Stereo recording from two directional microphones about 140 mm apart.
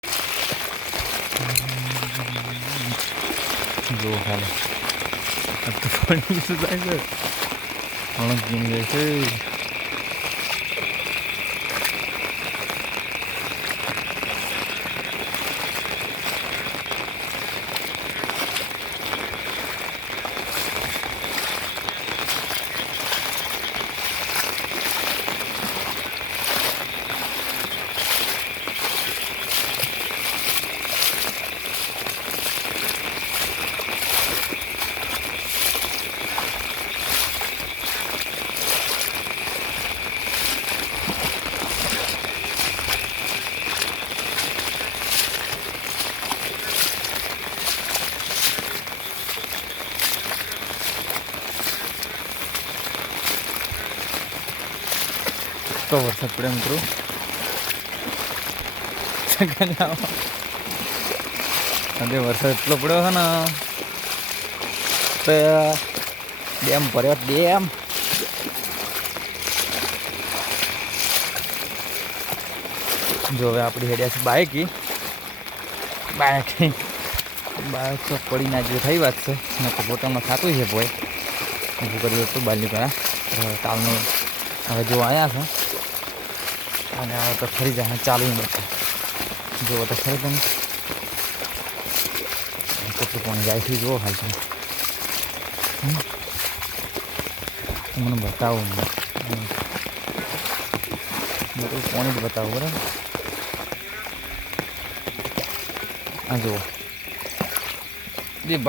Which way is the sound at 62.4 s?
20° right (ahead or behind).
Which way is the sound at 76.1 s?
10° right (ahead or behind).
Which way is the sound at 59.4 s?
10° right (ahead or behind).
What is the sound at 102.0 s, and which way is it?
Speech, 5° right (ahead or behind).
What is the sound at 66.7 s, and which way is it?
Speech, 15° right (ahead or behind).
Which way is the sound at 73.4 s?
10° right (ahead or behind).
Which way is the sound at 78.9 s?
20° right (ahead or behind).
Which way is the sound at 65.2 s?
25° right (ahead or behind).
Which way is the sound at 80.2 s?
20° right (ahead or behind).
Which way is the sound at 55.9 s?
Centre (ahead or behind).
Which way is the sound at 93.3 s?
15° right (ahead or behind).